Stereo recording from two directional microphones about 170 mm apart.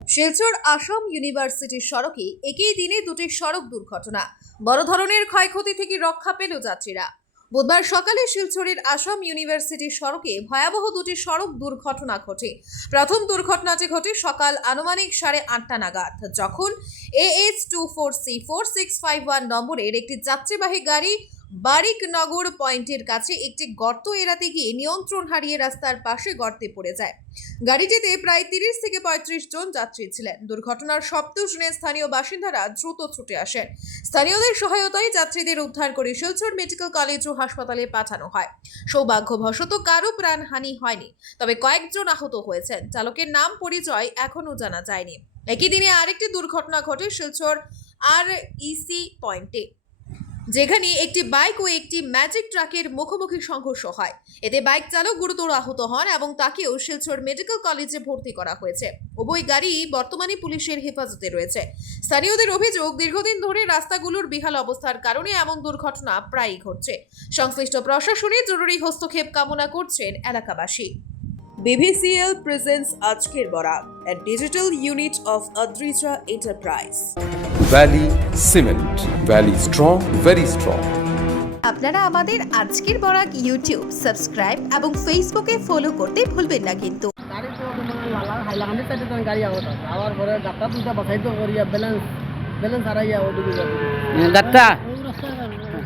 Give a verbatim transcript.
শিলচর আসাম ইউনিভার্সিটির সড়কে একই দিনে দুটি সড়ক দুর্ঘটনা, বড় ধরনের ক্ষয়ক্ষতি থেকে রক্ষা পেল যাত্রীরা। বুধবার সকালে শিলচরের আসাম ইউনিভার্সিটির সড়কে ভয়াবহ দুটি সড়ক দুর্ঘটনা ঘটে। প্রথম দুর্ঘটনাটি ঘটে সকাল আনুমানিক সাড়ে আটটা নাগাদ, যখন A H two four C four six five one নম্বরের একটি যাত্রীবাহী গাড়ি বারিকনগর পয়েন্টের কাছে একটি গর্ত এড়াতে গিয়ে নিয়ন্ত্রণ হারিয়ে রাস্তার পাশে গর্তে পড়ে যায়। গাড়িটিতে প্রায় তিরিশ থেকে পঁয়ত্রিশ জন যাত্রী ছিলেন। দুর্ঘটনার শব্দ শুনে স্থানীয় বাসিন্দারা দ্রুত ছুটে আসেন। স্থানীয়দের সহায়তায় যাত্রীদের উদ্ধার করে শিলচর মেডিকেল কলেজ ও হাসপাতালে পাঠানো হয়। সৌভাগ্যবশত কারো প্রাণহানি হয়নি, তবে কয়েকজন আহত হয়েছেন। চালকের নাম পরিচয় এখনো জানা যায়নি। একই দিনে আরেকটি দুর্ঘটনা ঘটে শিলচর আর ইসি পয়েন্টে, যেখানে একটি বাইক ও একটি ম্যাজিক ট্রাকের মুখোমুখি সংঘর্ষ হয়। এতে বাইক চালক গুরুতর আহত হন এবং তাকেও শিলচর মেডিকেল কলেজে ভর্তি করা হয়েছে। উভয় গাড়ি বর্তমানে পুলিশের হেফাজতে রয়েছে। স্থানীয়দের অভিযোগ, দীর্ঘদিন ধরে রাস্তাগুলোর বেহাল অবস্থার কারণে এমন দুর্ঘটনা প্রায়ই ঘটছে। সংশ্লিষ্ট প্রশাসনে জরুরি হস্তক্ষেপ কামনা করছেন এলাকাবাসী। বিভিসিএল প্রেজেন্টস আজকের Barak, a digital unit of Adrija Enterprise. Valley Cement, Valley strong, very strong. আপনারা আমাদের আজকের বরাক ইউটিউব সাবস্ক্রাইব এবং ফেসবুকে ফলো করতে ভুলবেন না কিন্তু। গাড়ি তো লালা হাইলাকান্দি সাইডে তো গাড়ি আওত আবার পরে গাটা দুটা বাসাইতো করিয়া ব্যালেন্স ব্যালেন্স হারাইয়া ওদিকে যাবে গাটা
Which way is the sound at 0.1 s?
15° left (ahead or behind).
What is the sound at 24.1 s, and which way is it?
A woman's voice, 20° left (ahead or behind).